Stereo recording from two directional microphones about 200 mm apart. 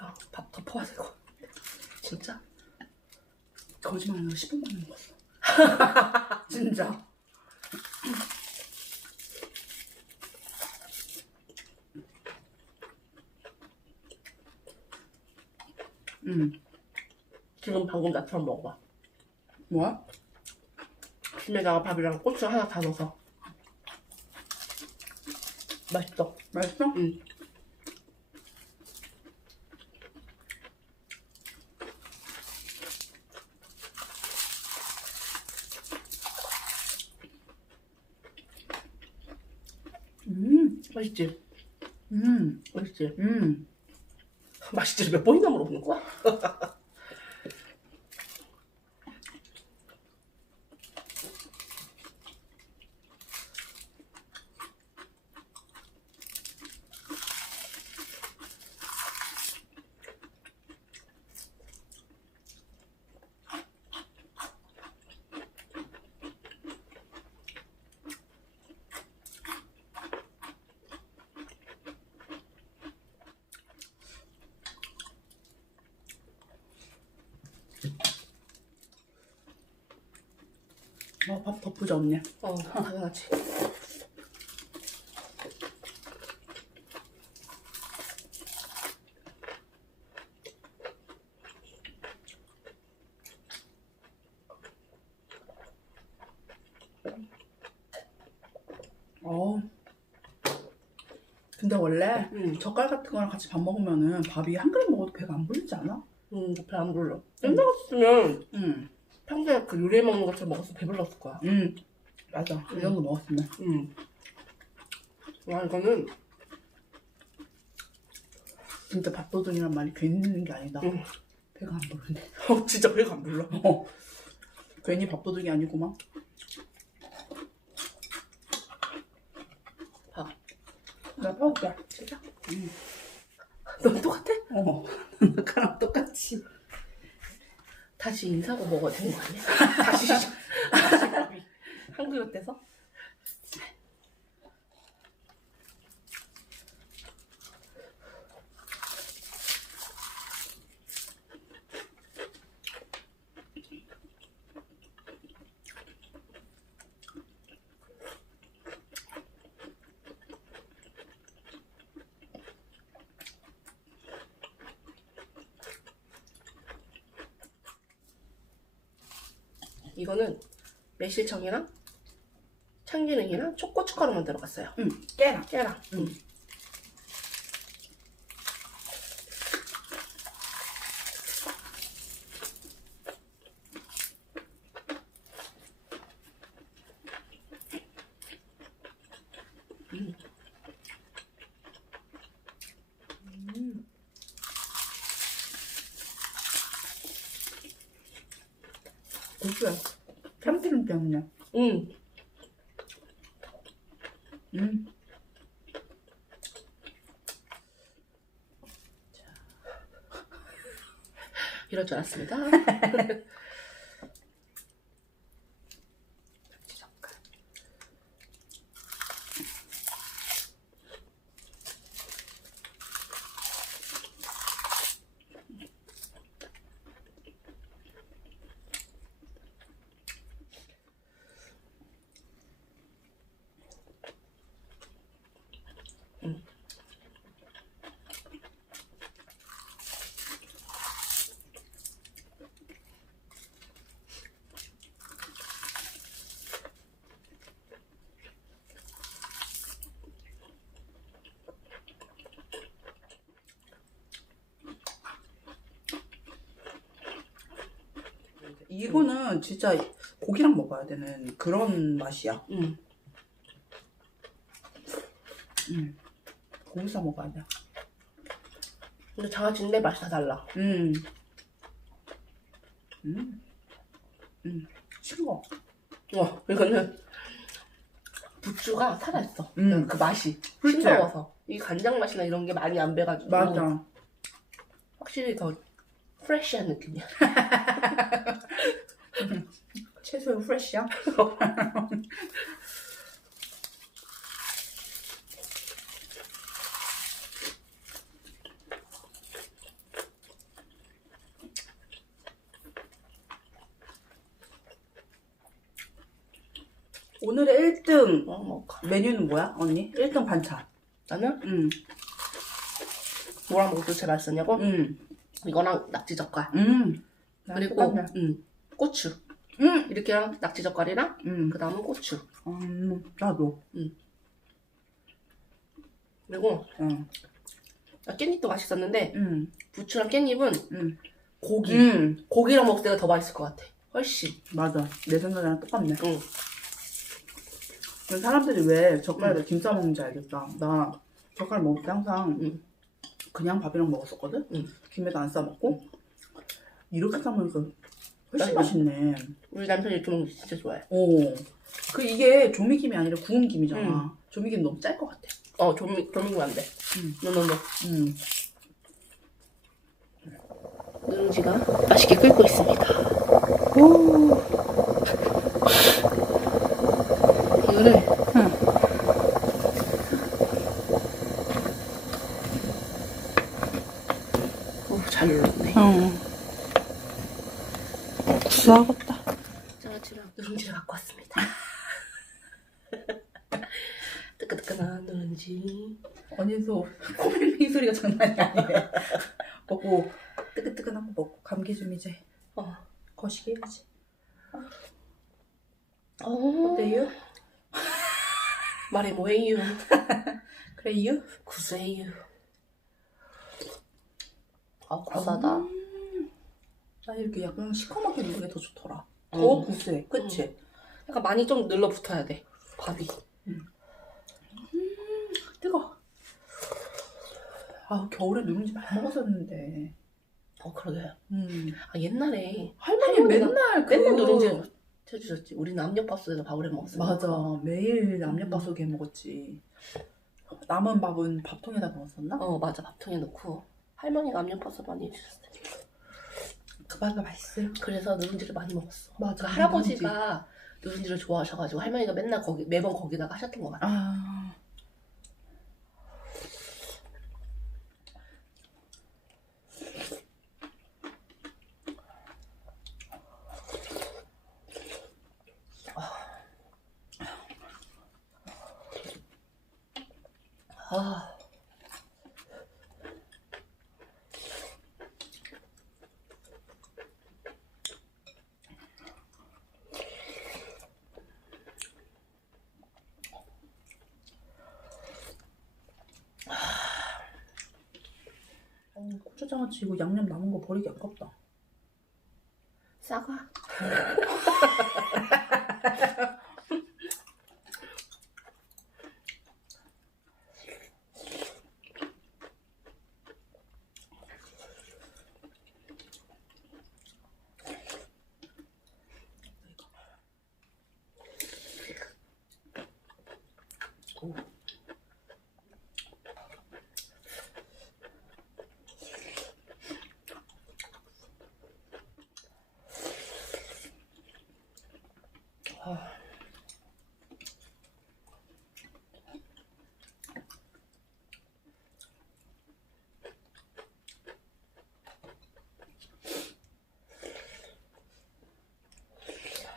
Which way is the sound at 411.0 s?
10° left (ahead or behind).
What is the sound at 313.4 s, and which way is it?
Speech, 5° left (ahead or behind).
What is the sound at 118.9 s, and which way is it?
Speech, 10° right (ahead or behind).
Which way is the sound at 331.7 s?
10° right (ahead or behind).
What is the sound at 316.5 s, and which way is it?
Speech, 10° right (ahead or behind).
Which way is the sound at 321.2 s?
10° right (ahead or behind).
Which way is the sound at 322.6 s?
15° right (ahead or behind).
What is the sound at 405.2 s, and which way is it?
Speech, 5° left (ahead or behind).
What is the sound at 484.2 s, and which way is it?
Speech, 15° right (ahead or behind).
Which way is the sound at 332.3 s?
5° left (ahead or behind).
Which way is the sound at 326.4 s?
5° left (ahead or behind).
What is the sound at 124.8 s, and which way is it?
Speech, 10° right (ahead or behind).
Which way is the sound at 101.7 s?
10° right (ahead or behind).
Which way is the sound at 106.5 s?
5° left (ahead or behind).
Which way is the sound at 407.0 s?
15° right (ahead or behind).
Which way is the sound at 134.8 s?
50° left (ahead or behind).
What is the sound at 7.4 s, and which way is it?
Coin, 10° left (ahead or behind).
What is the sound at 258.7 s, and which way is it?
Speech, 15° right (ahead or behind).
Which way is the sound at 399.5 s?
15° right (ahead or behind).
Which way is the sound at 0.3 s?
10° left (ahead or behind).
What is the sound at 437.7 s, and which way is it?
Speech, 5° left (ahead or behind).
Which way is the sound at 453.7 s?
10° left (ahead or behind).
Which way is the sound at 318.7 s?
5° left (ahead or behind).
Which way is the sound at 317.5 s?
Centre (ahead or behind).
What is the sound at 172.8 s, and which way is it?
Speech, 10° left (ahead or behind).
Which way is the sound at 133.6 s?
10° left (ahead or behind).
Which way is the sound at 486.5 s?
10° left (ahead or behind).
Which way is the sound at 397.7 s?
15° right (ahead or behind).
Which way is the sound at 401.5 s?
10° left (ahead or behind).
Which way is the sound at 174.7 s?
10° right (ahead or behind).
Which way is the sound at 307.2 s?
15° right (ahead or behind).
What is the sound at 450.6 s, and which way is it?
Tick-tock, 15° right (ahead or behind).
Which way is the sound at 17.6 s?
5° left (ahead or behind).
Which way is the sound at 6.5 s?
10° right (ahead or behind).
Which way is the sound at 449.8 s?
15° right (ahead or behind).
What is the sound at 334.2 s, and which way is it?
Speech, 10° right (ahead or behind).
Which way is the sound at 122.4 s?
10° left (ahead or behind).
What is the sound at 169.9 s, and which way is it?
Speech, 10° left (ahead or behind).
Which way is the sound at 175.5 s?
10° left (ahead or behind).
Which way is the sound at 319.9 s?
5° left (ahead or behind).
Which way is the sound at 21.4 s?
10° left (ahead or behind).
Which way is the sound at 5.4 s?
10° left (ahead or behind).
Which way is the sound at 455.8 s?
5° left (ahead or behind).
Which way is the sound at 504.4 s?
10° left (ahead or behind).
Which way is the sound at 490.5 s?
10° left (ahead or behind).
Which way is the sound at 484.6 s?
5° left (ahead or behind).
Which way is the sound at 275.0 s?
15° right (ahead or behind).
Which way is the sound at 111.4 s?
10° right (ahead or behind).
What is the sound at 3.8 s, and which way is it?
Speech, 10° right (ahead or behind).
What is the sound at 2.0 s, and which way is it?
Dishes, 10° left (ahead or behind).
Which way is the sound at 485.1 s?
15° right (ahead or behind).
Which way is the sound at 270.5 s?
10° right (ahead or behind).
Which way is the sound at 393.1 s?
15° right (ahead or behind).